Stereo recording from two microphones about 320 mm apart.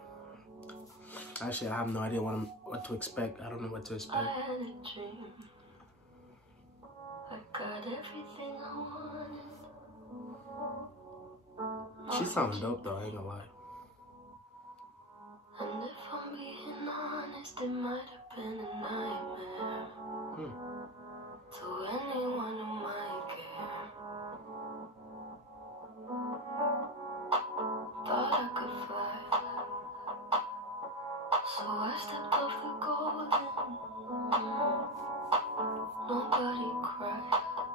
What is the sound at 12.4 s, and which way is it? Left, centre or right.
Speech, centre.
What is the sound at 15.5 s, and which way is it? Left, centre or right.
Music, centre.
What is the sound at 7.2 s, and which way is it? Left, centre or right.
Speech, centre.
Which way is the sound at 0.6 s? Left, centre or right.
Centre.